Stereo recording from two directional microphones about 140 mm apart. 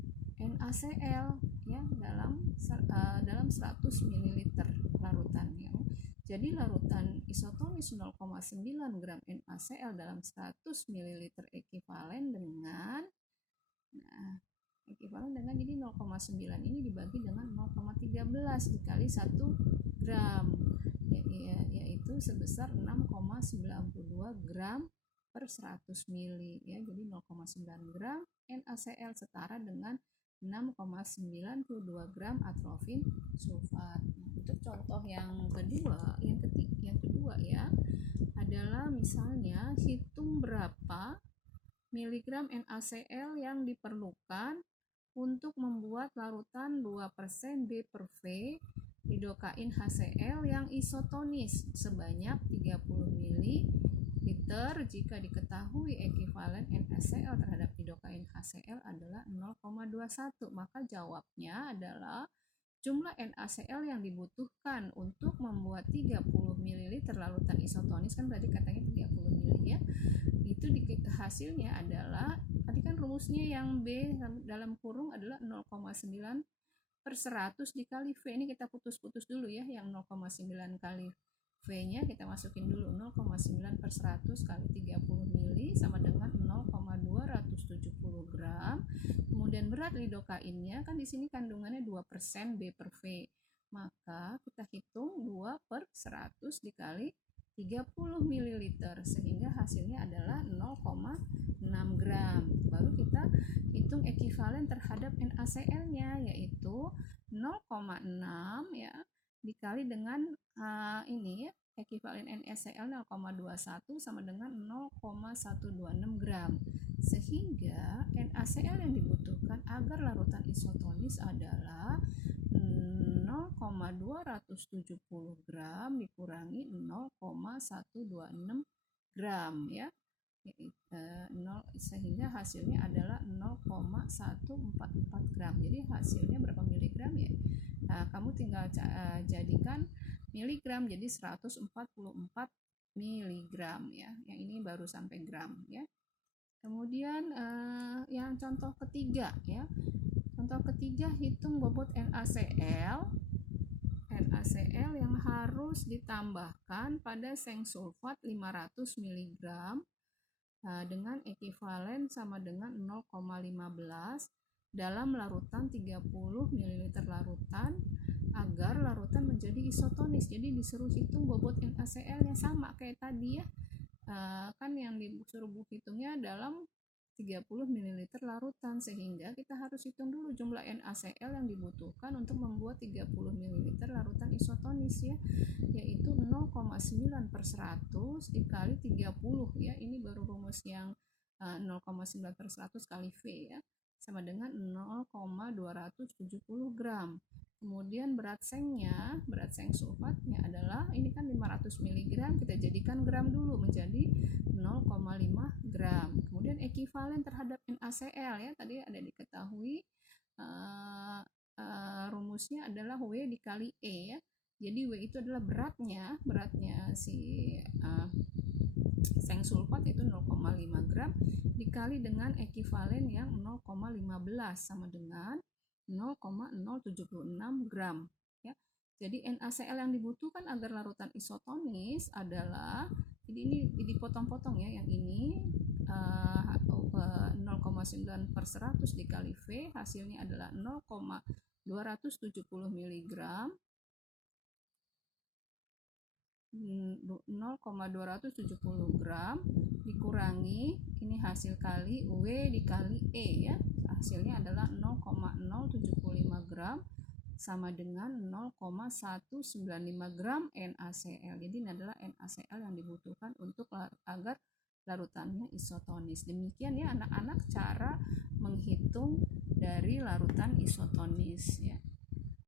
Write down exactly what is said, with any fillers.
NaCl ya dalam uh, dalam seratus mililiter larutannya. Jadi larutan isotonis nol koma sembilan gram NaCl dalam seratus mililiter ekivalen dengan nah ekivalen dengan jadi nol koma sembilan ini dibagi dengan nol koma satu tiga dikali satu gram ya, ya, yaitu sebesar enam koma sembilan dua gram per seratus mili ya. Jadi nol koma sembilan gram NaCl setara dengan enam koma sembilan dua gram atrofin sulfat. Nah, untuk contoh yang kedua, yang ketiga, yang kedua ya adalah misalnya hitung berapa miligram NaCl yang diperlukan untuk membuat larutan dua persen B per V lidokain HCl yang isotonis sebanyak tiga puluh mililiter jika diketahui ekivalen NaCl terhadap lidokain HCl adalah nol koma dua satu. Maka jawabnya adalah jumlah NaCl yang dibutuhkan untuk membuat tiga puluh mililiter larutan isotonis, kan tadi katanya tiga puluh mili ya, itu di, hasilnya adalah tadi kan rumusnya yang B dalam kurung adalah nol koma sembilan per seratus dikali V. Ini kita putus-putus dulu ya, yang nol koma sembilan kali V nya kita masukin dulu, nol koma sembilan per seratus kali tiga puluh mili sama dengan nol koma dua tujuh nol gram. Kemudian berat lidokainnya kan di sini kandungannya dua persen B per V. Maka kita hitung dua per seratus dikali tiga puluh mililiter sehingga hasilnya adalah nol koma enam gram. Baru kita hitung ekivalen terhadap NaCl-nya yaitu nol koma enam ya dikali dengan uh, ini ya, ekivalen NaCl nol koma dua satu sama dengan nol koma satu dua enam gram. Sehingga NaCl yang dibutuhkan agar larutan isotonis adalah nol koma dua tujuh nol gram dikurangi nol koma satu dua enam gram ya. Sehingga hasilnya adalah nol koma satu empat empat gram. Jadi hasilnya berapa miligram ya? Nah, kamu tinggal uh, jadikan miligram jadi seratus empat puluh empat miligram ya. Yang ini baru sampai gram ya. Kemudian uh, yang contoh ketiga ya. Contoh ketiga, hitung bobot NaCl NaCl yang harus ditambahkan pada seng sulfat lima ratus miligram uh, dengan ekivalen sama dengan nol koma lima belas dalam larutan tiga puluh mililiter larutan agar larutan menjadi isotonis. Jadi disuruh hitung bobot NaCl-nya sama kayak tadi ya. Uh, kan yang disuruh hitungnya dalam tiga puluh mililiter larutan, sehingga kita harus hitung dulu jumlah NaCl yang dibutuhkan untuk membuat tiga puluh mililiter larutan isotonis ya, yaitu nol koma sembilan per seratus dikali tiga puluh ya. Ini baru rumus yang uh, nol koma sembilan per seratus kali V ya, sama dengan nol koma dua tujuh nol gram. Kemudian berat sengnya, berat seng sulfatnya adalah ini kan lima ratus miligram, kita jadikan gram dulu menjadi nol koma lima gram. Kemudian ekivalen terhadap NaCl ya, tadi ada diketahui uh, uh, rumusnya adalah W dikali E ya. Jadi W itu adalah beratnya, beratnya si uh, seng sulfat itu nol koma lima gram dikali dengan ekivalen yang nol koma lima belas sama dengan nol koma nol tujuh enam gram ya. Jadi NaCl yang dibutuhkan agar larutan isotonis adalah, jadi ini dipotong-potong ya, yang ini uh, nol koma sembilan per seratus dikali V hasilnya adalah nol koma dua tujuh nol miligram, nol koma dua tujuh nol gram dikurangi ini hasil kali W dikali E ya, hasilnya adalah nol koma nol tujuh lima gram sama dengan nol koma satu sembilan lima gram NaCl. Jadi ini adalah NaCl yang dibutuhkan untuk agar larutannya isotonis. Demikian ya anak-anak cara menghitung dari larutan isotonis ya.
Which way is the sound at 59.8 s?
10° right (ahead or behind).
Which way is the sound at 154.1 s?
15° right (ahead or behind).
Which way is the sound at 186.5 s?
15° right (ahead or behind).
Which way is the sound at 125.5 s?
15° right (ahead or behind).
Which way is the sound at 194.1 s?
15° right (ahead or behind).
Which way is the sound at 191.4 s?
15° right (ahead or behind).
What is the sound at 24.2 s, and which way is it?
Speech, 20° right (ahead or behind).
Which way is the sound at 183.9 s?
15° right (ahead or behind).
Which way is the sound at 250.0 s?
20° right (ahead or behind).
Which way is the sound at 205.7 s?
15° right (ahead or behind).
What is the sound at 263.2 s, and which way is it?
A woman's voice, 20° right (ahead or behind).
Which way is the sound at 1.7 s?
15° right (ahead or behind).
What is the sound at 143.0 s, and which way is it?
A woman's voice, 15° right (ahead or behind).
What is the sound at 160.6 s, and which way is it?
Speech, 15° right (ahead or behind).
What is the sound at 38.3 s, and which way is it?
A woman's voice, 5° right (ahead or behind).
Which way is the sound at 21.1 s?
15° right (ahead or behind).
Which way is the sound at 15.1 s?
20° right (ahead or behind).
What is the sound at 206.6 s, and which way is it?
A woman's voice, 15° right (ahead or behind).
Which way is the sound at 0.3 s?
15° right (ahead or behind).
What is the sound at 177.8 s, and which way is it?
Speech, 10° right (ahead or behind).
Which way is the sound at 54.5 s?
5° right (ahead or behind).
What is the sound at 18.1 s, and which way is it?
Speech, 20° right (ahead or behind).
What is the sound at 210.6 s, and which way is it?
A woman's voice, 20° right (ahead or behind).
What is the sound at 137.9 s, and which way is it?
A woman's voice, 15° right (ahead or behind).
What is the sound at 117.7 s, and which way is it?
Speech, 10° right (ahead or behind).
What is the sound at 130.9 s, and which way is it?
Speech, 15° right (ahead or behind).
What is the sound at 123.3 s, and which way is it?
Speech, 10° right (ahead or behind).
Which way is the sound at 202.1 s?
15° right (ahead or behind).